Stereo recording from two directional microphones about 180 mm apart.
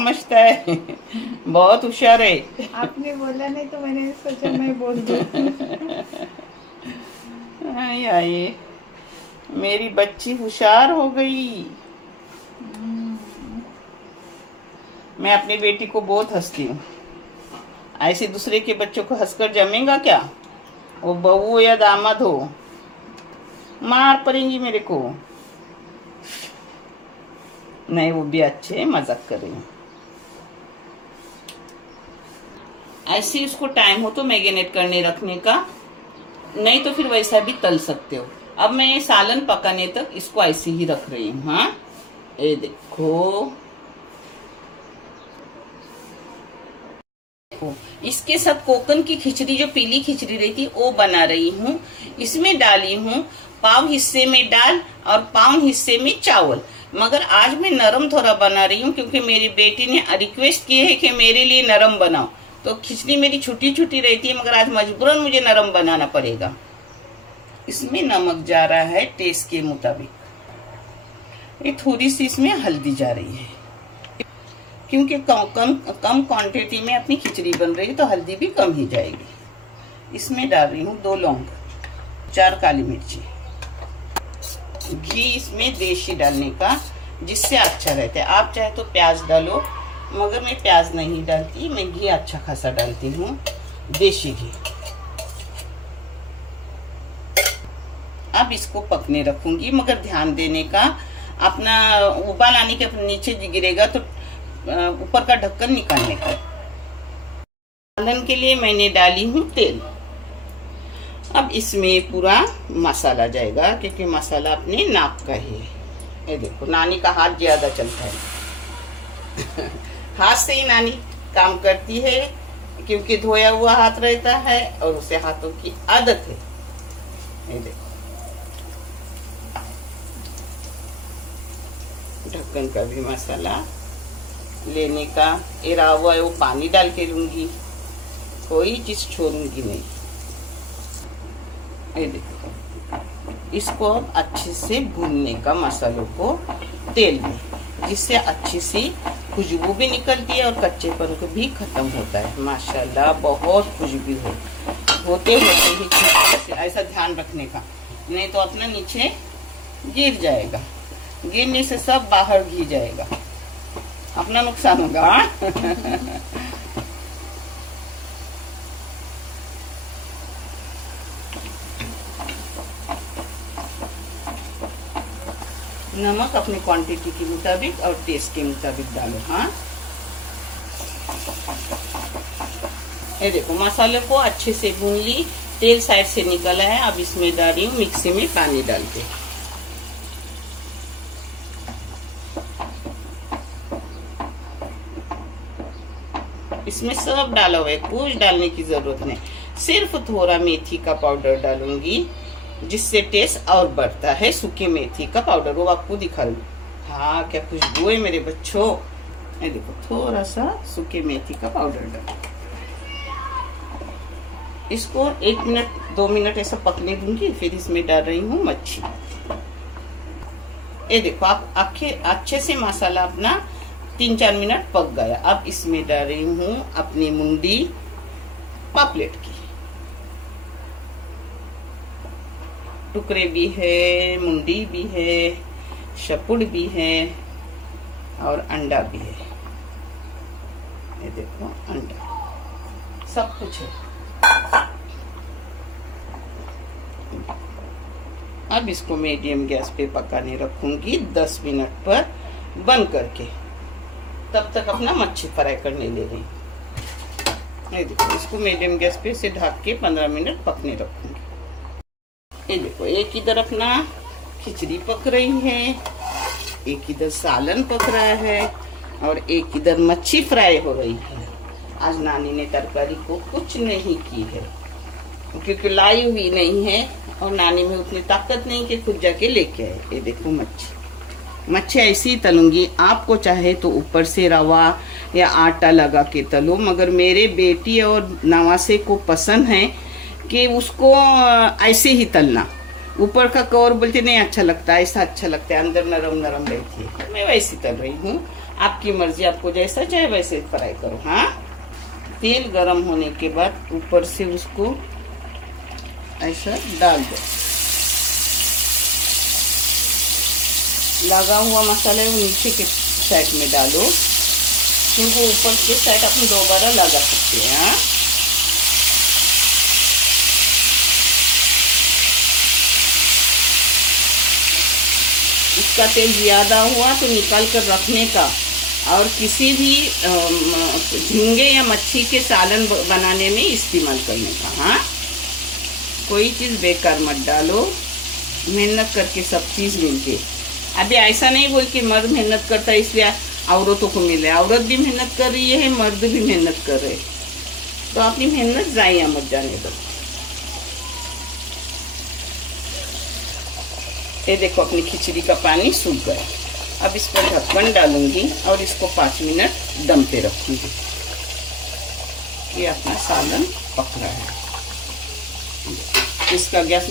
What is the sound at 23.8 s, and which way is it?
A woman's voice, 30° left (ahead or behind).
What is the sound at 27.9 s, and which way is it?
Speech, 30° left (ahead or behind).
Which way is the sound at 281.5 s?
60° left (ahead or behind).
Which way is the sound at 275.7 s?
45° left (ahead or behind).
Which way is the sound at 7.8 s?
20° left (ahead or behind).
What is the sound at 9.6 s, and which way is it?
A woman's voice, 20° left (ahead or behind).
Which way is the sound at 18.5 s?
30° left (ahead or behind).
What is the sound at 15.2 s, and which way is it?
A man's voice, 20° left (ahead or behind).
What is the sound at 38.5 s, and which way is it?
A woman's voice, 30° left (ahead or behind).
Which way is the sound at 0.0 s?
30° left (ahead or behind).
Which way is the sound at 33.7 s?
30° left (ahead or behind).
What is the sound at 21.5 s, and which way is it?
A woman's voice, 30° left (ahead or behind).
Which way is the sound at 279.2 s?
55° left (ahead or behind).